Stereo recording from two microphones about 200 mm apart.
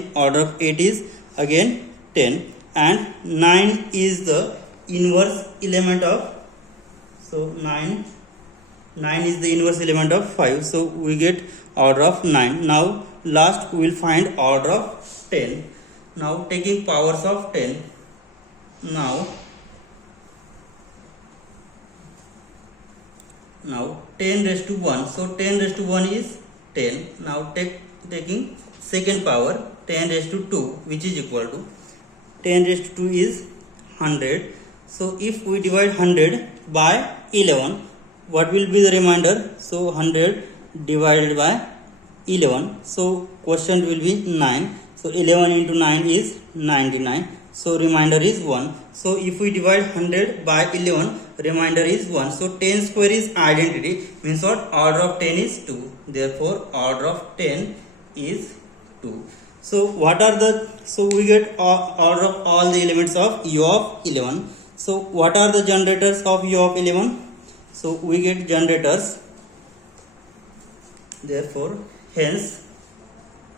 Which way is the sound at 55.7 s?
55° right (ahead or behind).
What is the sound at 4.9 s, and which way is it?
A man's voice, 50° right (ahead or behind).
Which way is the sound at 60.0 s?
35° right (ahead or behind).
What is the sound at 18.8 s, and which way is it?
Speech, 65° right (ahead or behind).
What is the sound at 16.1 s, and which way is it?
A man's voice, 60° right (ahead or behind).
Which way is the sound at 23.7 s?
65° right (ahead or behind).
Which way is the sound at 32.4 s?
40° right (ahead or behind).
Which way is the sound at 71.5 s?
50° right (ahead or behind).